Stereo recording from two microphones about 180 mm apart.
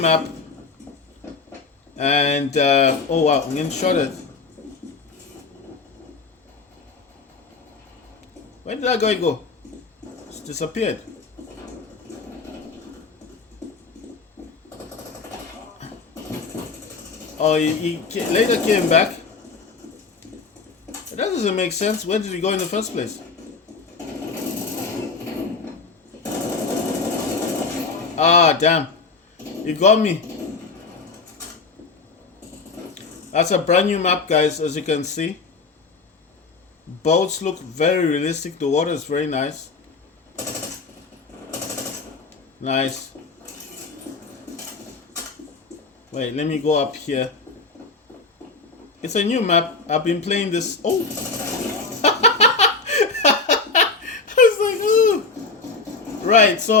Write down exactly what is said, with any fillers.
up and uh, oh wow, I'm getting shot at. Where did that guy go? It's disappeared. Oh, he, he later came back. That doesn't make sense. Where did he go in the first place? Ah, damn. You got me. That's a brand new map, guys, as you can see. Boats look very realistic. The water is very nice. Nice. Wait, let me go up here. It's a new map. I've been playing this. Oh! I was like, oh! Right, so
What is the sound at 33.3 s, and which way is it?
Speech, 40° left (ahead or behind).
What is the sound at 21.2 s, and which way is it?
Speech, 40° left (ahead or behind).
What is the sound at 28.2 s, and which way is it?
Speech, 40° left (ahead or behind).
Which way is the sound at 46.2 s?
40° left (ahead or behind).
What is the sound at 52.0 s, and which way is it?
Laughter, 40° left (ahead or behind).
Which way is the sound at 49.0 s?
40° left (ahead or behind).